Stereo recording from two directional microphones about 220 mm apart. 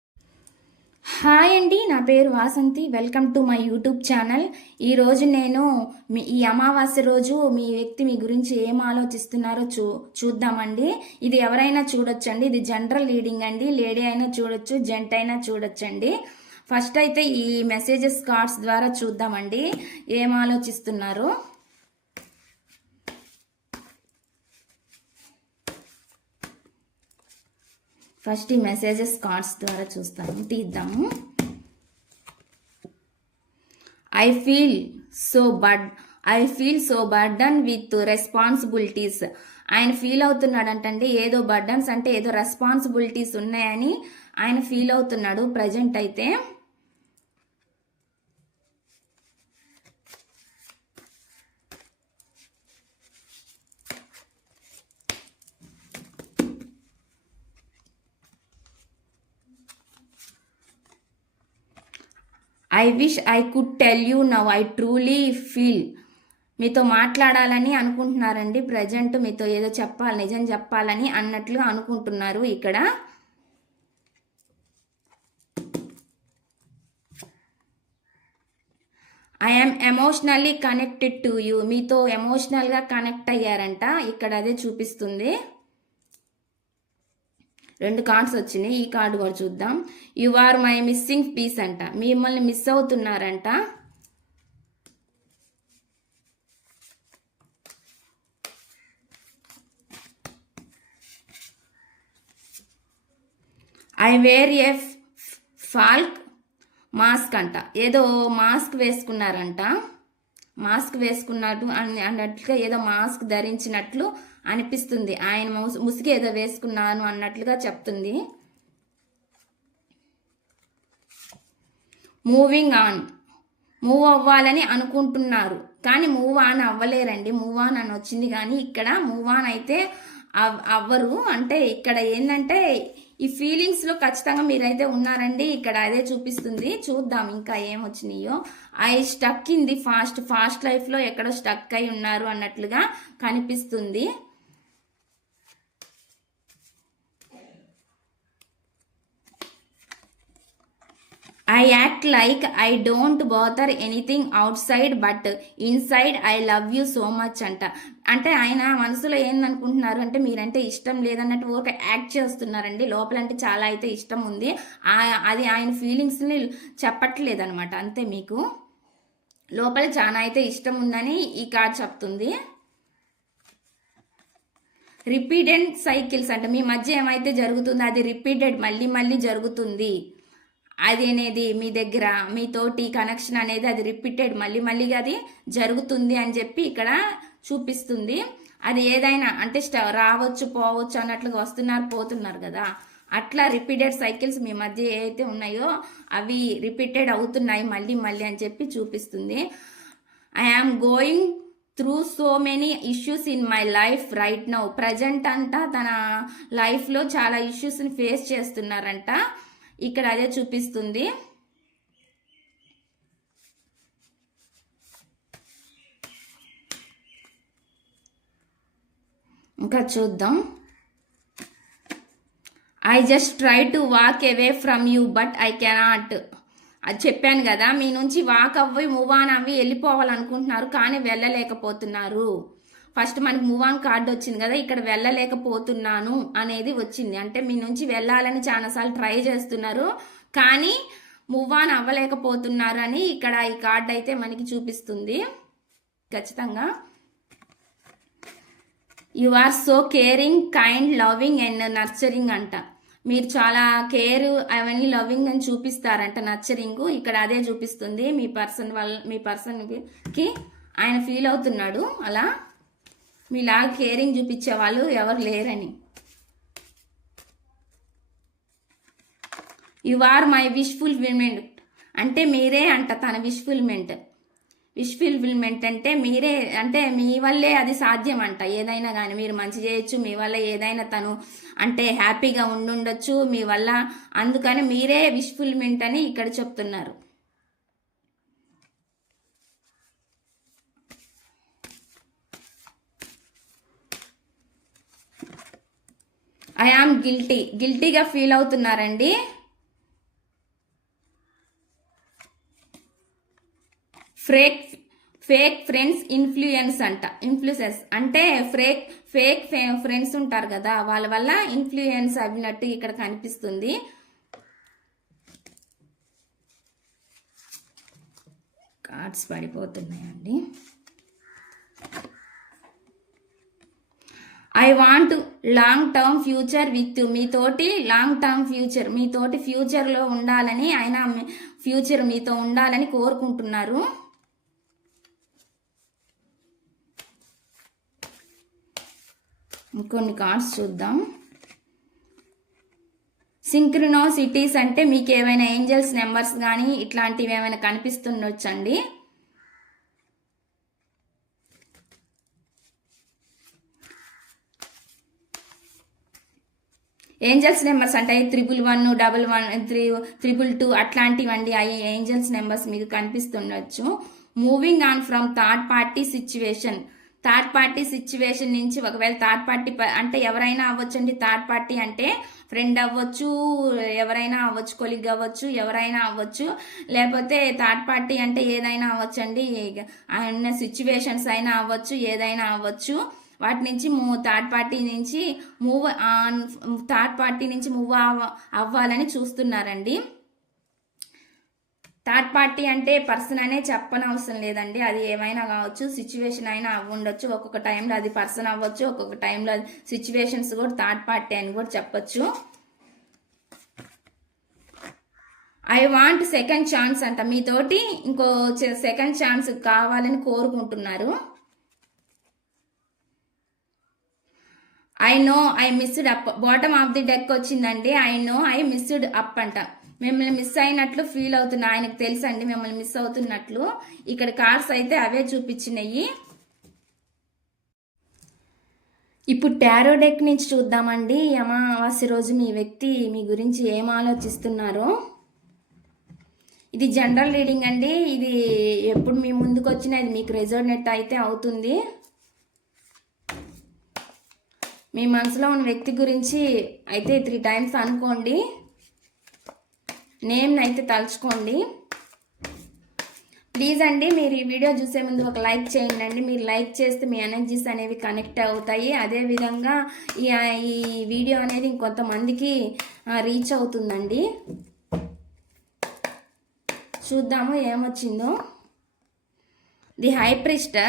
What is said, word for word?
Hi అండి, నా పేరు Vasanthi. Welcome to my YouTube channel. ఈరోజు నేను మీ ఈ అమావాస్య రోజు మీ వ్యక్తి మీ గురించి ఏం ఆలోచిస్తున్నారో చూ చూద్దామండి. ఇది ఎవరైనా చూడొచ్చండి. ఇది జనరల్ రీడింగ్ అండి. లేడీ అయినా చూడొచ్చు, జెంట్ అయినా చూడొచ్చండి. ఫస్ట్ అయితే ఈ మెసేజెస్ కార్డ్స్ ద్వారా చూద్దామండి ఏం ఆలోచిస్తున్నారు. ఫస్ట్ ఈ మెసేజెస్ కార్డ్స్ ద్వారా చూస్తాము, తీద్దాము. I feel so bud I feel so burden with responsibilities. ఆయన ఫీల్ అవుతున్నాడంటండి. ఏదో బర్డన్స్ అంటే ఏదో రెస్పాన్సిబిలిటీస్ ఉన్నాయని ఆయన ఫీల్ అవుతున్నాడు ప్రజెంట్ అయితే. I wish I could tell you now I truly feel. మీతో మాట్లాడాలని అనుకుంటున్నారండి ప్రజెంట్. మీతో ఏదో చెప్పాలి, నిజం చెప్పాలని అన్నట్లుగా అనుకుంటున్నారు ఇక్కడ. I am emotionally connected to you. మీతో ఎమోషనల్గా కనెక్ట్ అయ్యారంట ఇక్కడ, అదే చూపిస్తుంది. రెండు కార్డ్స్ వచ్చినాయి, ఈ కార్డు కూడా చూద్దాం. You are my missing piece అంట. మిమ్మల్ని miss అవుతున్నారంట. I wear A folk mask అంట. ఏదో మాస్క్ వేసుకున్నారంట. మాస్క్ వేసుకున్నట్టు అని అన్నట్లుగా ఏదో మాస్క్ ధరించినట్లు అనిపిస్తుంది. ఆయన ముసుగు ఏదో వేసుకున్నాను అన్నట్లుగా చెప్తుంది. Moving on. మూవ్ అవ్వాలని అనుకుంటున్నారు కానీ మూవ్ ఆన్ అవ్వలేరండి. మూవ్ ఆన్ అని వచ్చింది కానీ ఇక్కడ మూవ్ ఆన్ అయితే అవ్వరు. అంటే ఇక్కడ ఏంటంటే ఈ ఫీలింగ్స్ లో ఖచ్చితంగా మీరైతే ఉన్నారండి ఇక్కడ, అదే చూపిస్తుంది. చూద్దాం ఇంకా ఏమొచ్చినాయో. I stuck in the fast fast life లో ఎక్కడో స్టక్ అయి ఉన్నారు అన్నట్లుగా కనిపిస్తుంది. I act like I don't bother anything out side but inside I love you so much అంట. అంటే ఆయన మనసులో ఏందనుకుంటున్నారు అంటే మీరంటే ఇష్టం లేదన్నట్టు ఒక యాక్ట్ చేస్తున్నారండి. లోపలంటే చాలా అయితే ఇష్టం ఉంది, అది ఆయన ఫీలింగ్స్ని చెప్పట్లేదు అనమాట. అంతే, మీకు లోపల చాలా అయితే ఇష్టం ఉందని ఈ కార్డ్ చెప్తుంది. రిపీటెడ్ సైకిల్స్ అంటే మీ మధ్య ఏమైతే జరుగుతుందో అది రిపీటెడ్ మళ్ళీ మళ్ళీ జరుగుతుంది. అది అనేది మీ దగ్గర మీతోటి కనెక్షన్ అనేది అది రిపీటెడ్ మళ్ళీ మళ్ళీగా అది జరుగుతుంది అని చెప్పి ఇక్కడ చూపిస్తుంది. అది ఏదైనా అంటే రావచ్చు పోవచ్చు అన్నట్లుగా వస్తున్నారు పోతున్నారు కదా, అట్లా రిపీటెడ్ సైకిల్స్ మీ మధ్య ఏవైతే ఉన్నాయో అవి రిపీటెడ్ అవుతున్నాయి మళ్ళీ మళ్ళీ అని చెప్పి చూపిస్తుంది. I am going through so many issues in my life right now. Present అంట తన లైఫ్లో చాలా ఇష్యూస్ని ఫేస్ చేస్తున్నారంట ఇక్కడ, అదే చూపిస్తుంది. ఇంకా చూద్దాం. I just try to walk away from you but I cannot. అది చెప్పాను కదా, మీ నుంచి వాక్ అవ్వి మూవ్ ఆన్ అవి వెళ్ళిపోవాలనుకుంటున్నారు కానీ వెళ్ళలేకపోతున్నారు. ఫస్ట్ మనకి మూవ్ ఆన్ కార్డు వచ్చింది కదా, ఇక్కడ వెళ్ళలేకపోతున్నాను అనేది వచ్చింది. అంటే మీ నుంచి వెళ్ళాలని చాలాసార్లు ట్రై చేస్తున్నారు కానీ మూవ్ ఆన్ అవ్వలేకపోతున్నారు అని ఇక్కడ ఈ కార్డు అయితే మనకి చూపిస్తుంది. ఖచ్చితంగా you are so caring, kind, loving and nurturing అంట. మీరు చాలా కేర్ అవన్నీ లవింగ్ అని చూపిస్తారంట, నర్చరింగ్ ఇక్కడ అదే చూపిస్తుంది. మీ పర్సన్ వల్ల మీ పర్సన్కి ఆయన ఫీల్ అవుతున్నాడు అలా మీలాగా కేరింగ్ చూపించే వాళ్ళు ఎవరు లేరని. You are my wish fulfilment అంటే మీరే అంట తన విష్ ఫుల్ఫిల్మెంట్. విష్ ఫుల్ఫిల్మెంట్ అంటే మీరే, అంటే మీ వల్లే అది సాధ్యం అంట. ఏదైనా కానీ మీరు మంచి చేయొచ్చు, మీ వల్ల ఏదైనా తను అంటే హ్యాపీగా ఉండుండొచ్చు మీ వల్ల, అందుకని మీరే విష్ ఫుల్ఫిల్మెంట్ అని ఇక్కడ చెప్తున్నారు. ఐ ఆమ్ గిల్టీ, గిల్టీగా feel అవుతున్నారండి. Fake fake friends influence అంట. ఇన్ఫ్లుయెన్స్ అంటే ఫేక్ ఫేక్ ఫ్రెండ్స్ ఉంటారు కదా, వాళ్ళ వల్ల ఇన్ఫ్లుయెన్స్ అవినట్టు ఇక్కడ కనిపిస్తుంది. Cards పడిపోతున్నాయండి. I want long term future with, మీతోటి లాంగ్ టర్మ్ ఫ్యూచర్, మీతోటి ఫ్యూచర్లో ఉండాలని, ఆయన ఫ్యూచర్ మీతో ఉండాలని కోరుకుంటున్నారు. ఇంకొన్ని కార్డ్స్ చూద్దాం. సింక్రినోసిటీస్ అంటే మీకు ఏమైనా ఏంజల్స్ నెంబర్స్ కానీ ఇట్లాంటివి ఏమైనా కనిపిస్తుండొచ్చండి. ఏంజల్స్ నెంబర్స్ అంటే triple one double one three triple two అట్లాంటివండి. అవి ఏంజల్స్ నెంబర్స్ మీకు కనిపిస్తుండొచ్చు. Moving on from third party situation, third party situation నుంచి, ఒకవేళ థర్డ్ పార్టీ అంటే ఎవరైనా అవ్వచ్చండి. థర్డ్ పార్టీ అంటే ఫ్రెండ్ అవ్వచ్చు, ఎవరైనా అవ్వచ్చు, కొలీగ్ అవ్వచ్చు, ఎవరైనా అవ్వచ్చు, లేకపోతే థర్డ్ పార్టీ అంటే ఏదైనా అవ్వచ్చండి. ఆయన సిచ్యువేషన్స్ అయినా అవ్వచ్చు, ఏదైనా అవ్వచ్చు. వాటి నుంచి మూవ్ థర్డ్ పార్టీ నుంచి మూవ్ ఆన్ థర్డ్ పార్టీ నుంచి మూవ్ అవ్వాలని చూస్తున్నారండి. థర్డ్ పార్టీ అంటే పర్సన్ అనే చెప్పనవసరం లేదండి, అది ఏమైనా కావచ్చు, సిచ్యువేషన్ అయినా అవ్వండొచ్చు. ఒక్కొక్క టైంలో అది పర్సన్ అవ్వచ్చు, ఒక్కొక్క టైంలో సిచ్యువేషన్స్ కూడా థర్డ్ పార్టీ అని కూడా చెప్పచ్చు. ఐ వాంట్ సెకండ్ ఛాన్స్ అంట, మీతోటి ఇంకో సెకండ్ ఛాన్స్ కావాలని కోరుకుంటున్నారు. I know I missed up, bottom of the deck వచ్చిందండి. I know I missed up అంట, మిమ్మల్ని మిస్ అయినట్లు ఫీల్ అవుతున్నా, ఆయనకు తెలుసు అండి మిమ్మల్ని మిస్ అవుతున్నట్లు. ఇక్కడ కార్డ్స్ అయితే అవే చూపించినాయి. ఇప్పుడు టారో డెక్ నుంచి చూద్దామండి. అమావాస్య రోజు మీ వ్యక్తి మీ గురించి ఏం ఆలోచిస్తున్నారో. ఇది జనరల్ రీడింగ్ అండి, ఇది ఎప్పుడు మీ ముందుకు వచ్చినా ఇది మీకు రెజోనేట్ అయితే అవుతుంది. మీ మనసులో ఉన్న వ్యక్తి గురించి అయితే త్రీ టైమ్స్ అనుకోండి, నేమ్ని అయితే తలుచుకోండి. ప్లీజ్ అండి మీరు ఈ వీడియో చూసే ముందు ఒక లైక్ చేయండి అండి. మీరు లైక్ చేస్తే మీ ఎనర్జీస్ అనేవి కనెక్ట్ అవుతాయి. అదేవిధంగా ఈ ఈ వీడియో అనేది ఇంకొంతమందికి రీచ్ అవుతుందండి. చూద్దాము ఏమొచ్చిందో. The high priestess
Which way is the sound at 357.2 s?
45° right (ahead or behind).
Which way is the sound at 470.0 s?
50° right (ahead or behind).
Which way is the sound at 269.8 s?
50° right (ahead or behind).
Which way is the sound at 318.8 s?
45° right (ahead or behind).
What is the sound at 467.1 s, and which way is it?
A woman's voice, 45° right (ahead or behind).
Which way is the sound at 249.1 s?
50° right (ahead or behind).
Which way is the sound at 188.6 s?
50° right (ahead or behind).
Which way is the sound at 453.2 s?
45° right (ahead or behind).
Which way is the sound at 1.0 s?
45° right (ahead or behind).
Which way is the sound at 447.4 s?
45° right (ahead or behind).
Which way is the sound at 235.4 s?
50° right (ahead or behind).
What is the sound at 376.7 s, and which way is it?
A woman's voice, 45° right (ahead or behind).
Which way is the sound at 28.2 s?
45° right (ahead or behind).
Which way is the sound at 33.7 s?
45° right (ahead or behind).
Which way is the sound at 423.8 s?
45° right (ahead or behind).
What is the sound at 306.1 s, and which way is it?
A woman's voice, 45° right (ahead or behind).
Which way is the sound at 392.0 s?
45° right (ahead or behind).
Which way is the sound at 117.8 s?
45° right (ahead or behind).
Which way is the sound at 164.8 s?
45° right (ahead or behind).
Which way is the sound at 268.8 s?
5° right (ahead or behind).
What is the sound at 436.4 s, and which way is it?
A woman's voice, 45° right (ahead or behind).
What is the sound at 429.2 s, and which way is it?
A woman's voice, 45° right (ahead or behind).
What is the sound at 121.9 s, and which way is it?
A woman's voice, 45° right (ahead or behind).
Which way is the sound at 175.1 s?
45° right (ahead or behind).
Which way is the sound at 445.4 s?
45° right (ahead or behind).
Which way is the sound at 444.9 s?
45° right (ahead or behind).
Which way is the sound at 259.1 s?
45° right (ahead or behind).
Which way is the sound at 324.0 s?
45° right (ahead or behind).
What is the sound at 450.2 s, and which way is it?
A woman's voice, 45° right (ahead or behind).